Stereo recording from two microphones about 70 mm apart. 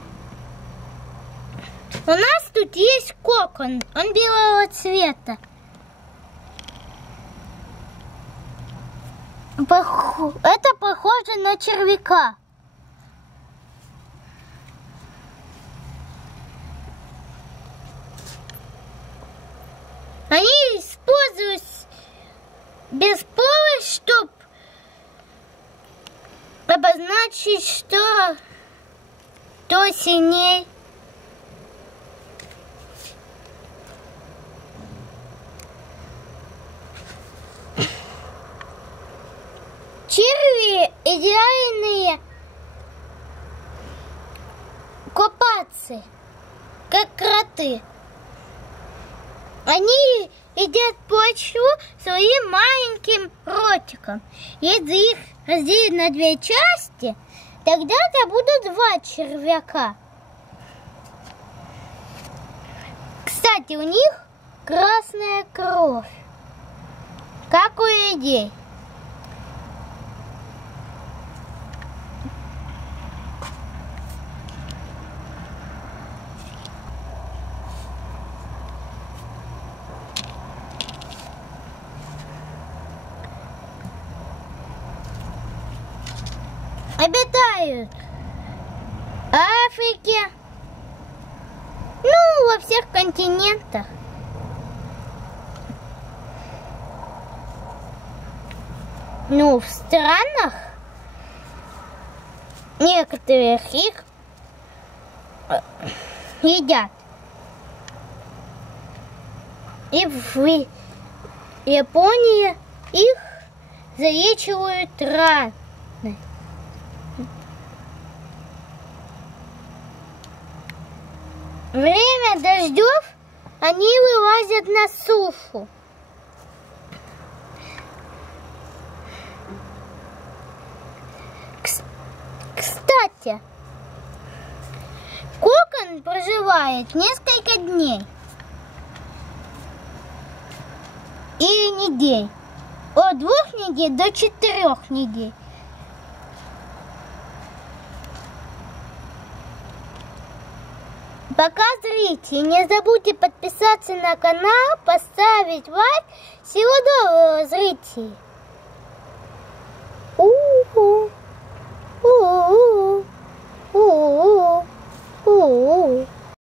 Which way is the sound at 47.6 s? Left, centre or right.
Right.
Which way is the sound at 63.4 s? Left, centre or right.
Centre.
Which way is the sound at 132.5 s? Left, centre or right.
Right.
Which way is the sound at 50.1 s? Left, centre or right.
Right.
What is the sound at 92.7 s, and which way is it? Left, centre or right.
Speech, right.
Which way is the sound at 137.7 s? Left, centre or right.
Right.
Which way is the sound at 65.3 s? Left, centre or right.
Right.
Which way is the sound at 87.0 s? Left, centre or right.
Right.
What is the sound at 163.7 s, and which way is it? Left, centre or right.
Babbling, right.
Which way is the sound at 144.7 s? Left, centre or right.
Right.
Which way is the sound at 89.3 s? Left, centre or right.
Right.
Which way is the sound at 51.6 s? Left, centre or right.
Centre.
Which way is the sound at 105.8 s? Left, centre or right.
Right.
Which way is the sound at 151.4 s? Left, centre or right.
Right.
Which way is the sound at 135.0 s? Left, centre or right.
Right.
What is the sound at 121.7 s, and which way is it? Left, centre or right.
A child's voice, right.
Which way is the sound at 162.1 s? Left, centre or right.
Right.